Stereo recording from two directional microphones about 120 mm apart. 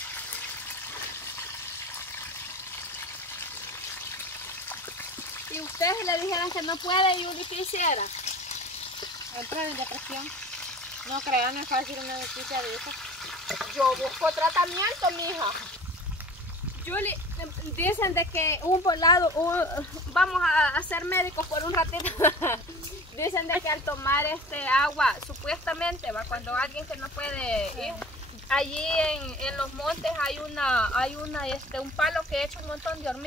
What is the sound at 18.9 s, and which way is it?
Speech, 35° left (ahead or behind).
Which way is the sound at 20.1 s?
5° left (ahead or behind).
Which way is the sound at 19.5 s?
20° left (ahead or behind).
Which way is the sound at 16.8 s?
15° left (ahead or behind).